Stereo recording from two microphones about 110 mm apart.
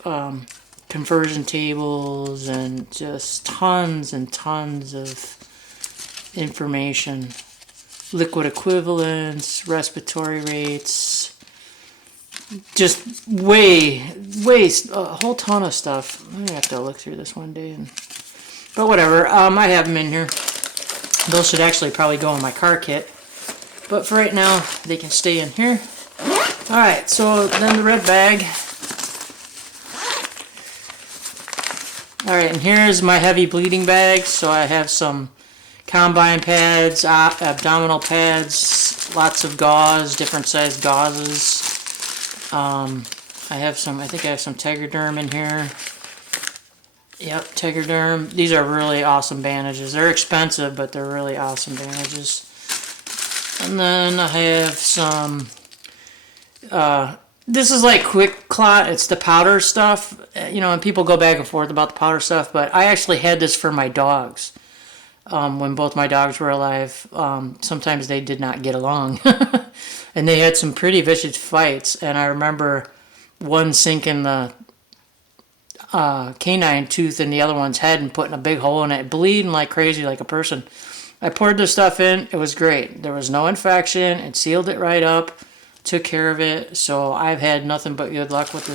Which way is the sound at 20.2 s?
5° right (ahead or behind).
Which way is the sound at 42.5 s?
50° right (ahead or behind).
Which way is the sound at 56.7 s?
40° right (ahead or behind).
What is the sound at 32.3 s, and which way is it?
Speech, 45° right (ahead or behind).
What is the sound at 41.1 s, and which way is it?
Crumpling, 10° right (ahead or behind).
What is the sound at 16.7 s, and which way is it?
Speech, 40° right (ahead or behind).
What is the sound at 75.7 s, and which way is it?
Speech, 40° right (ahead or behind).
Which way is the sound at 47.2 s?
45° right (ahead or behind).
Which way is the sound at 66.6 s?
40° right (ahead or behind).